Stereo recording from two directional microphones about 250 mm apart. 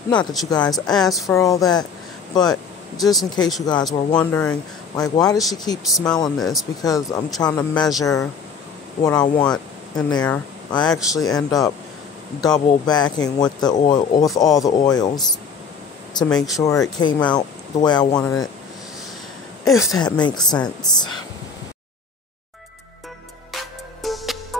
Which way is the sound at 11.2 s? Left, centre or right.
Centre.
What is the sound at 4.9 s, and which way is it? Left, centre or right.
Speech, centre.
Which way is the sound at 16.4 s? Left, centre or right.
Centre.